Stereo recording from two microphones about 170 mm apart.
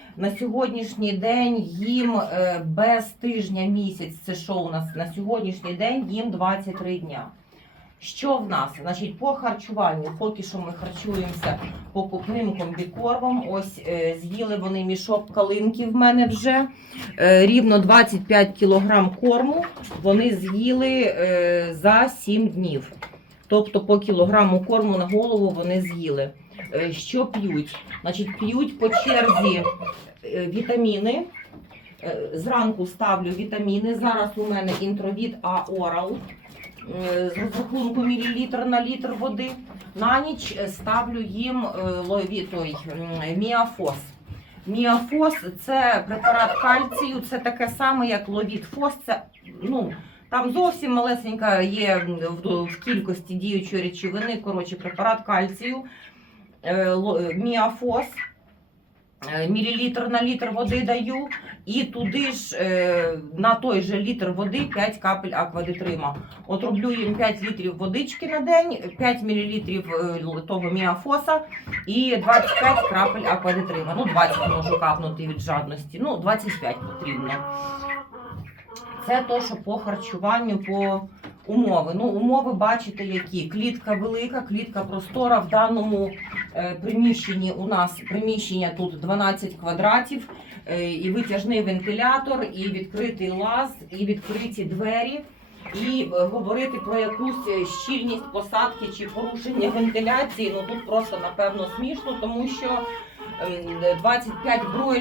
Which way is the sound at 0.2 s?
15° left (ahead or behind).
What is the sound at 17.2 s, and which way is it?
Speech, 60° left (ahead or behind).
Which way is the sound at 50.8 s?
10° left (ahead or behind).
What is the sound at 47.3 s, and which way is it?
A woman's voice, 10° left (ahead or behind).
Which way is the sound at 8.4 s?
20° left (ahead or behind).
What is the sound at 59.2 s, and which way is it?
A woman's voice, 10° left (ahead or behind).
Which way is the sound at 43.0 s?
15° left (ahead or behind).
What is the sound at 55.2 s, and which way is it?
A woman's voice, 10° left (ahead or behind).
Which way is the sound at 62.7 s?
10° left (ahead or behind).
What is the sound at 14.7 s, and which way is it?
Speech, 20° left (ahead or behind).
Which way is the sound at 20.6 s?
60° left (ahead or behind).